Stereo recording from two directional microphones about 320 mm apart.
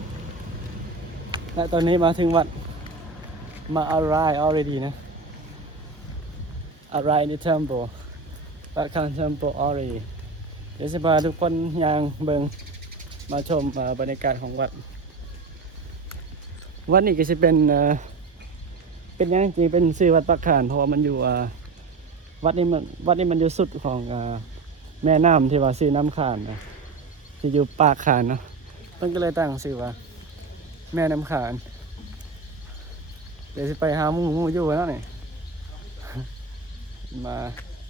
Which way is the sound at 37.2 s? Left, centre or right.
Centre.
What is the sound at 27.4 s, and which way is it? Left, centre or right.
Speech, centre.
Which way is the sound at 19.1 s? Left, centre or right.
Right.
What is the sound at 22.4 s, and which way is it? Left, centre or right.
Speech, centre.